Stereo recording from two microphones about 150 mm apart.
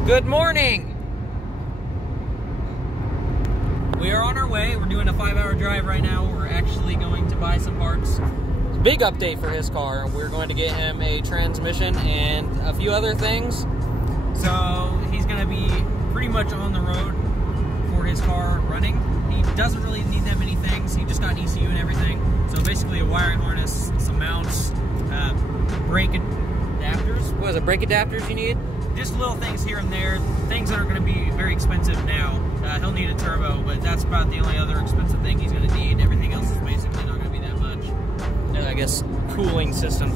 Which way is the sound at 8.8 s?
35° right (ahead or behind).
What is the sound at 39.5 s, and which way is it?
Speech, 55° right (ahead or behind).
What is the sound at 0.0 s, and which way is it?
Speech, 10° right (ahead or behind).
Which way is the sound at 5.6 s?
10° right (ahead or behind).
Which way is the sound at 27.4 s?
70° right (ahead or behind).